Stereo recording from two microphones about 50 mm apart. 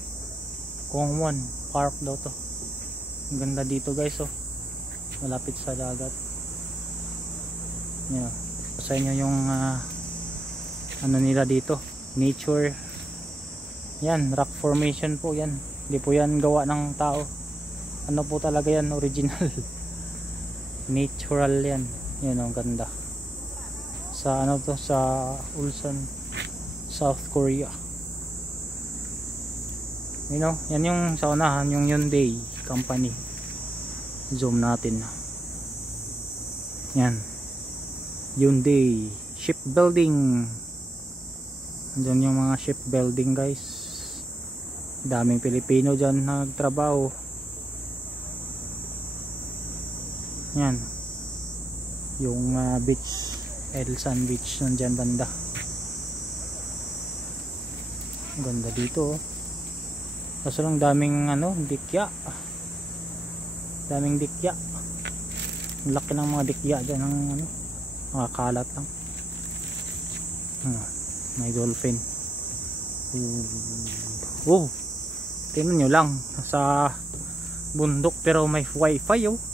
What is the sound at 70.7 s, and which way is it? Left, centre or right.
Speech, left.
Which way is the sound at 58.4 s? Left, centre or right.
Centre.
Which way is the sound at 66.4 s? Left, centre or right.
Right.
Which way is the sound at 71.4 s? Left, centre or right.
Centre.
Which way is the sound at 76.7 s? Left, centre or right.
Centre.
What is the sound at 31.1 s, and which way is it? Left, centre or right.
Cricket, centre.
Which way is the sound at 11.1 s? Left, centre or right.
Centre.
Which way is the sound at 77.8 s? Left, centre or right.
Centre.